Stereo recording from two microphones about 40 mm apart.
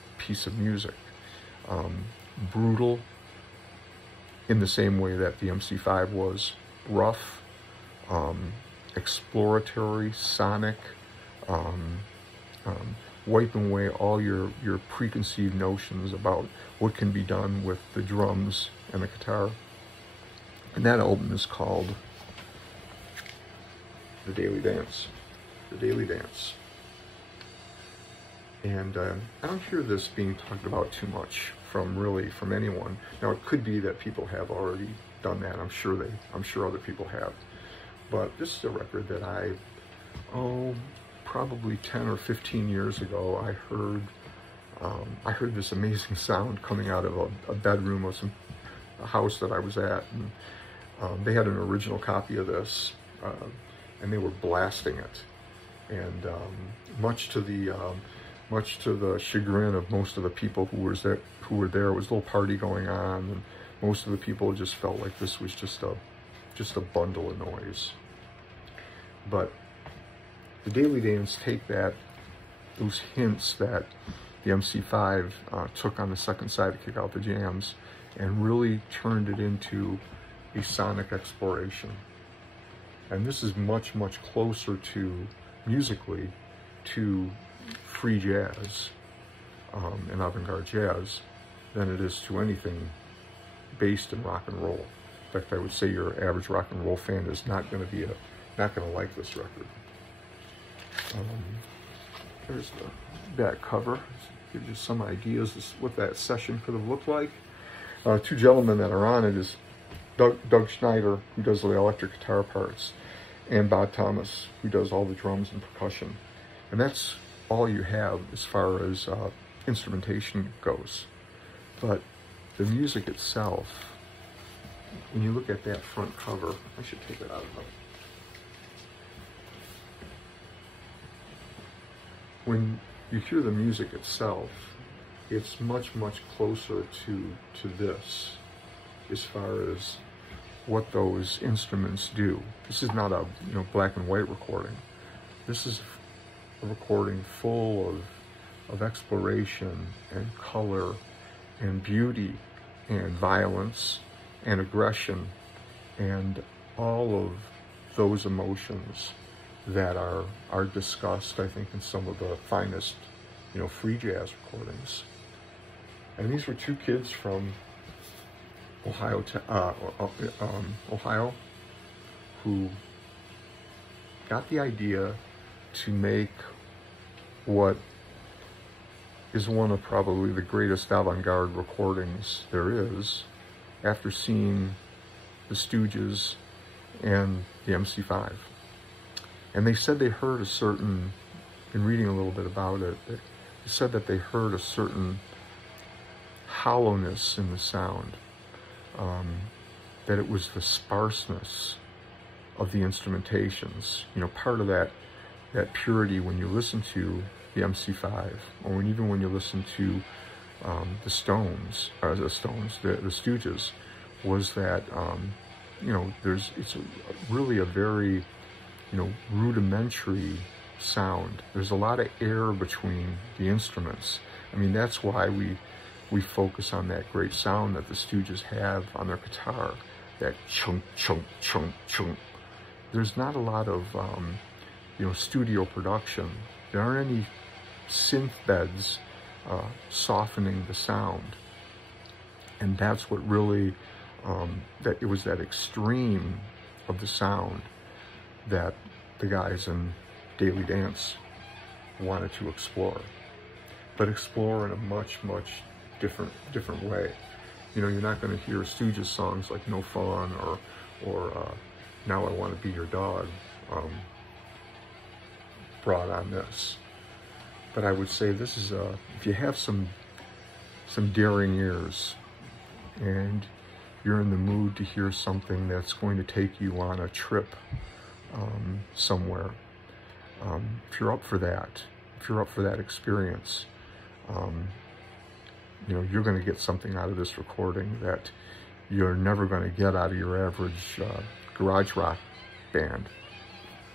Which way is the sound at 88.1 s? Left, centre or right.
Right.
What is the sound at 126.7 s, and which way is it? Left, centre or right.
Speech, left.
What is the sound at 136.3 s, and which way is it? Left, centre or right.
Speech, right.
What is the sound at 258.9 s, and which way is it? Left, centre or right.
Speech, right.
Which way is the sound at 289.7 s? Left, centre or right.
Right.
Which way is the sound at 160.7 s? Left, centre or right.
Right.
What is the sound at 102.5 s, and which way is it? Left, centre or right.
Speech, left.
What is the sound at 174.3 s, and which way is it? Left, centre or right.
Speech, right.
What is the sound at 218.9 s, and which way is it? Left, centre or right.
Speech, left.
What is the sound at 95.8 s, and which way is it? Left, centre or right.
Speech, centre.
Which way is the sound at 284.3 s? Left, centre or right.
Left.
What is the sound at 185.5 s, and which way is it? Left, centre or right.
Speech, right.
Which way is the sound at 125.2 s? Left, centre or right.
Left.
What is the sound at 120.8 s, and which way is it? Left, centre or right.
Speech, right.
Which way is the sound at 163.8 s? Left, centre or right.
Right.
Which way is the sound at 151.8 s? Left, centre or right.
Right.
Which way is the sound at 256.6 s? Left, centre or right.
Right.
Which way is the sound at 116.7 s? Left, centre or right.
Left.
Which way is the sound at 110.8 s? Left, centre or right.
Centre.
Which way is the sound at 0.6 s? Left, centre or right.
Centre.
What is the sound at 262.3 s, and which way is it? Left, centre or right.
Speech, right.